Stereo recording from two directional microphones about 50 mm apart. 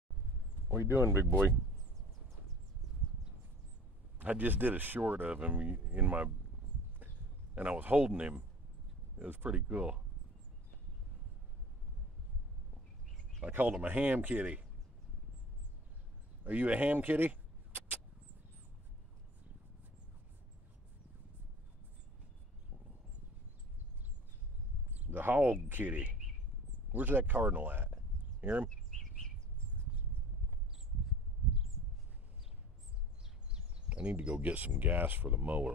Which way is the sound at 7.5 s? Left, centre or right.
Right.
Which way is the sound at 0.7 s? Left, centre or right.
Right.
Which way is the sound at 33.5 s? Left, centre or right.
Right.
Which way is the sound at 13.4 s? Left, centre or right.
Right.